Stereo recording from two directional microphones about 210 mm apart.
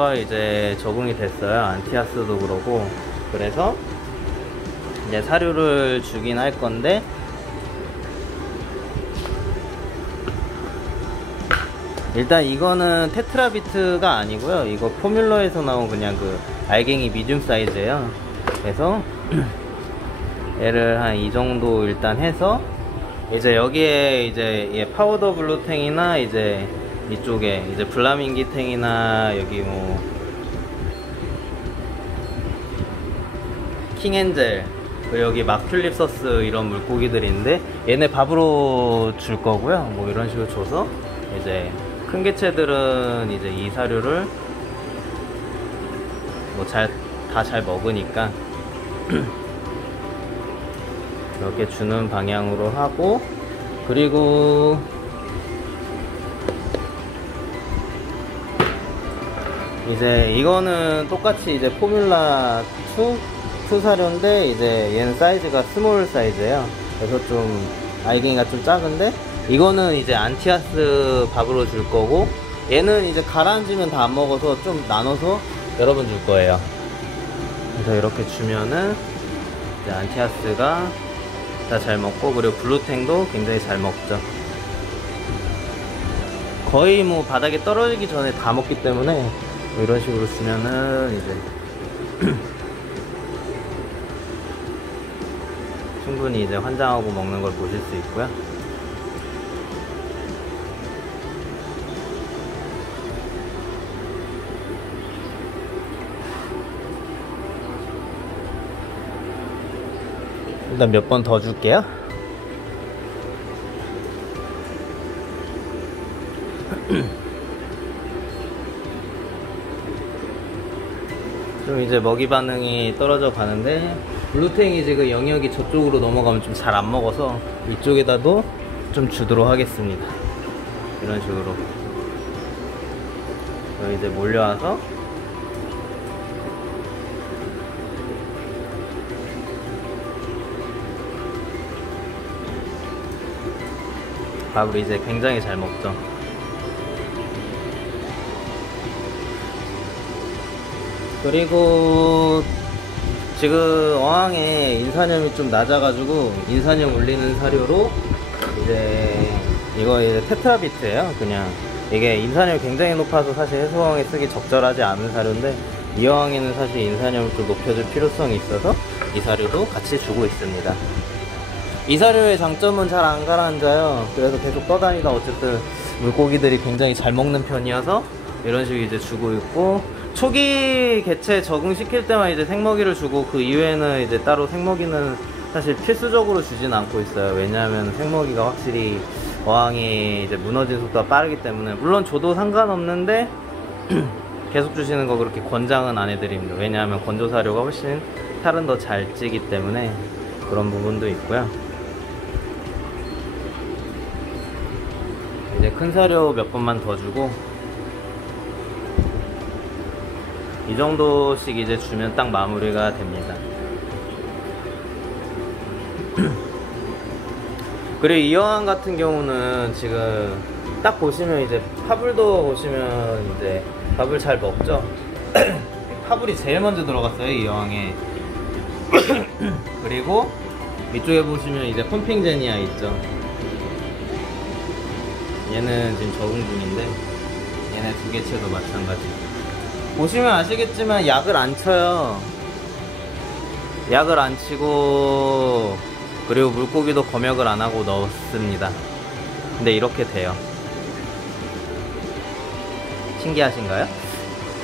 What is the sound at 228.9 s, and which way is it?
Music, centre (ahead or behind).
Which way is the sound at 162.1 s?
5° left (ahead or behind).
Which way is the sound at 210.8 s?
10° left (ahead or behind).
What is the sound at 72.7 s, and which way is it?
Speech, 5° left (ahead or behind).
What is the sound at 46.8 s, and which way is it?
Speech, 5° left (ahead or behind).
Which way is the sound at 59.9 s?
15° left (ahead or behind).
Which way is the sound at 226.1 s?
10° right (ahead or behind).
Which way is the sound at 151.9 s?
25° left (ahead or behind).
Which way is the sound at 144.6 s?
5° left (ahead or behind).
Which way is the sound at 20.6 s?
5° left (ahead or behind).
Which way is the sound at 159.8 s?
20° left (ahead or behind).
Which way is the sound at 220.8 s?
15° right (ahead or behind).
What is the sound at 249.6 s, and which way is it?
Speech, 5° right (ahead or behind).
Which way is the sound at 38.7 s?
10° right (ahead or behind).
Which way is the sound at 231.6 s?
Centre (ahead or behind).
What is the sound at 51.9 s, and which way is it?
Speech, 5° left (ahead or behind).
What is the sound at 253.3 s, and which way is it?
Speech, centre (ahead or behind).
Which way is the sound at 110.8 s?
30° left (ahead or behind).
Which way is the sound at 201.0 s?
Centre (ahead or behind).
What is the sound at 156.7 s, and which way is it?
Speech, 50° left (ahead or behind).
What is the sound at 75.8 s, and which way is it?
Speech, 30° left (ahead or behind).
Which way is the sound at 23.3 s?
10° left (ahead or behind).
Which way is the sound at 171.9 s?
30° left (ahead or behind).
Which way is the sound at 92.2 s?
15° left (ahead or behind).